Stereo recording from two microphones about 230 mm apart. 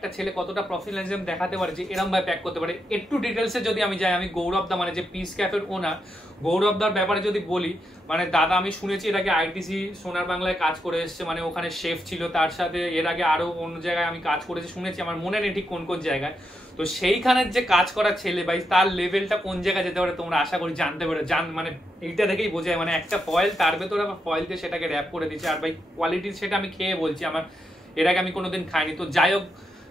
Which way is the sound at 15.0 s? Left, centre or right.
Centre.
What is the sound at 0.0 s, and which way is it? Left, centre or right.
A man's voice, centre.